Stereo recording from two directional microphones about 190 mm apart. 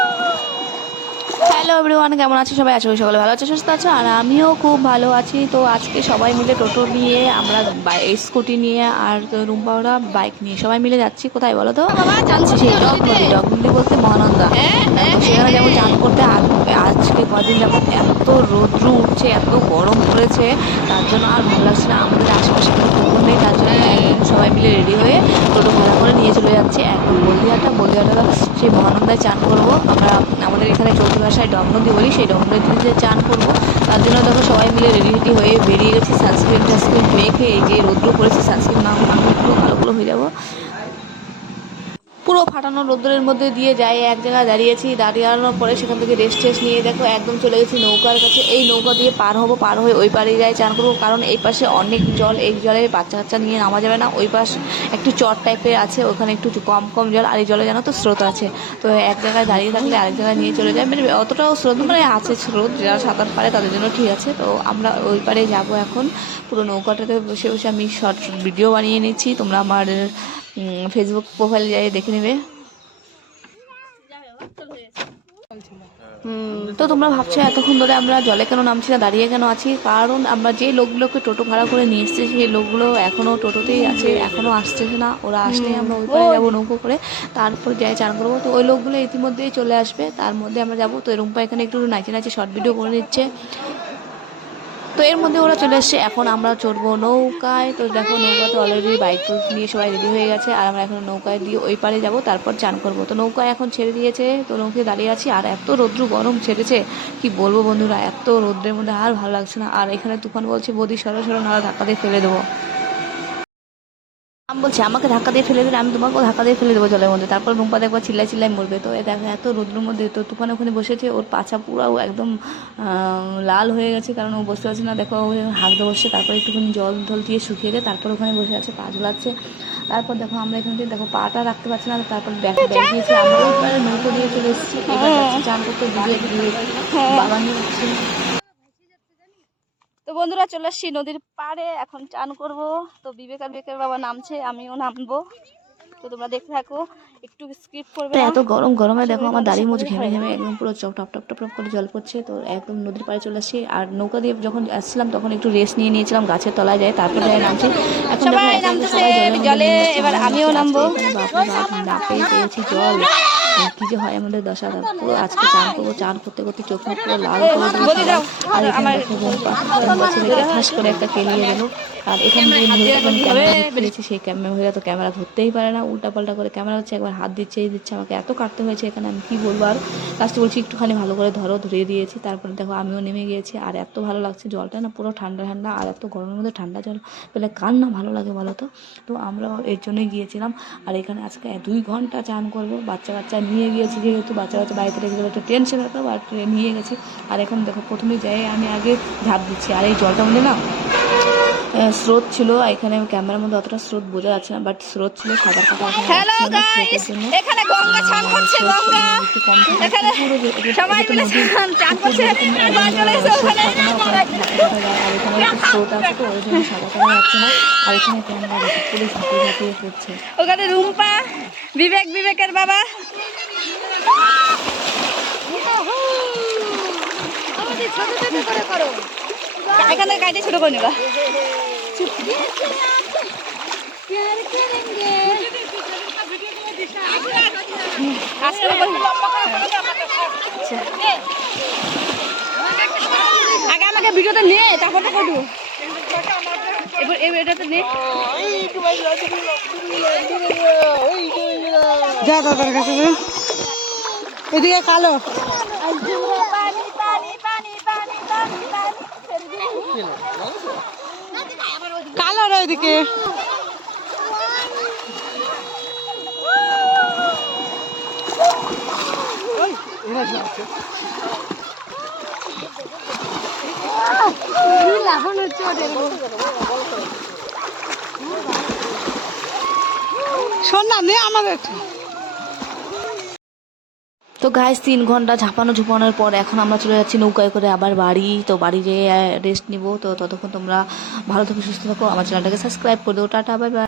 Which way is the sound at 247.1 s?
45° right (ahead or behind).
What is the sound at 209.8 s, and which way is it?
A child's voice, 5° left (ahead or behind).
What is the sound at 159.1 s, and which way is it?
Speech, centre (ahead or behind).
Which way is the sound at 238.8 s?
Centre (ahead or behind).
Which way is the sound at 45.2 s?
40° right (ahead or behind).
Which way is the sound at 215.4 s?
5° left (ahead or behind).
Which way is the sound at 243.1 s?
35° left (ahead or behind).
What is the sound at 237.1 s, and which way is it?
Speech, 55° right (ahead or behind).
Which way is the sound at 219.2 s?
5° left (ahead or behind).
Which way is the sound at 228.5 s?
Centre (ahead or behind).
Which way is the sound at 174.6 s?
40° right (ahead or behind).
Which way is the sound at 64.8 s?
45° right (ahead or behind).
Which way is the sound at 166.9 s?
5° right (ahead or behind).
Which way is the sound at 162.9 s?
Centre (ahead or behind).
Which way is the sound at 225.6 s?
25° right (ahead or behind).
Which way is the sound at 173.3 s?
20° right (ahead or behind).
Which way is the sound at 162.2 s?
45° left (ahead or behind).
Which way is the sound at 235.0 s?
60° left (ahead or behind).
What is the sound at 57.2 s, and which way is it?
Speech, 55° right (ahead or behind).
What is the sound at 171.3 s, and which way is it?
A woman's voice, 30° right (ahead or behind).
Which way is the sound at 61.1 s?
45° right (ahead or behind).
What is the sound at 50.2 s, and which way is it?
Speech, 50° right (ahead or behind).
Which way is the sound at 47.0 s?
40° right (ahead or behind).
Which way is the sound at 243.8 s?
15° right (ahead or behind).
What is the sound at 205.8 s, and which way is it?
A child's voice, centre (ahead or behind).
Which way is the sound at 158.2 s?
Centre (ahead or behind).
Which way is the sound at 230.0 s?
Centre (ahead or behind).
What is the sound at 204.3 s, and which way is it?
Speech, 35° right (ahead or behind).